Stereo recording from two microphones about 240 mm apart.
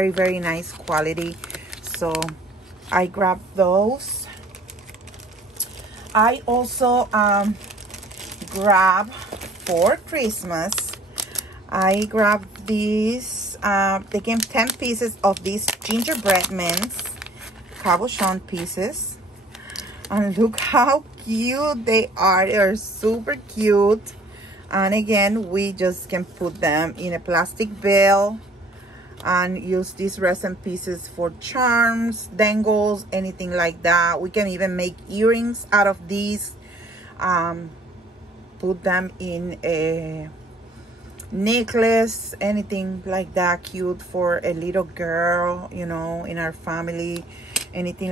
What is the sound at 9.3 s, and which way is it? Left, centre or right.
Crumpling, right.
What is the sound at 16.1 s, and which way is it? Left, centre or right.
Speech, centre.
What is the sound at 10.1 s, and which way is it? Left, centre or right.
A woman's voice, centre.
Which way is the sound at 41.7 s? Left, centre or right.
Centre.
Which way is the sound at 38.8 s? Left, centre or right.
Centre.